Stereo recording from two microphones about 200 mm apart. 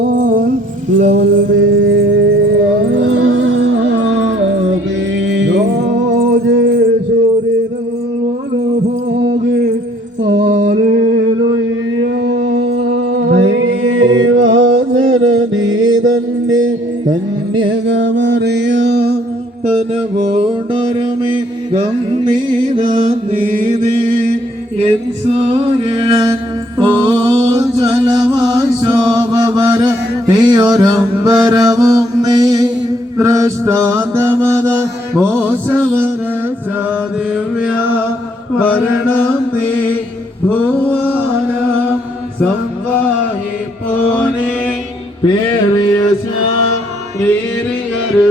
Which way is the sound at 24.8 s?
30° right (ahead or behind).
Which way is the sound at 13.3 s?
80° right.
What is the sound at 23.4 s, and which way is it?
Mantra, 45° right (ahead or behind).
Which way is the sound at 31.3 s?
Centre (ahead or behind).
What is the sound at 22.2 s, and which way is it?
Chant, 20° right (ahead or behind).